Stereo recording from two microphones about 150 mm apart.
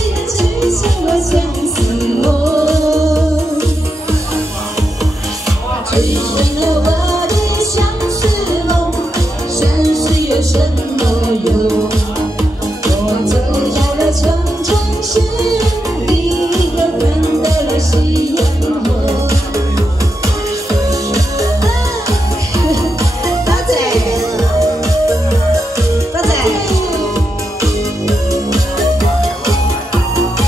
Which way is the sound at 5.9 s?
20° right (ahead or behind).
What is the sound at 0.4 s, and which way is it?
Music, centre (ahead or behind).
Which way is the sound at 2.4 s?
20° right (ahead or behind).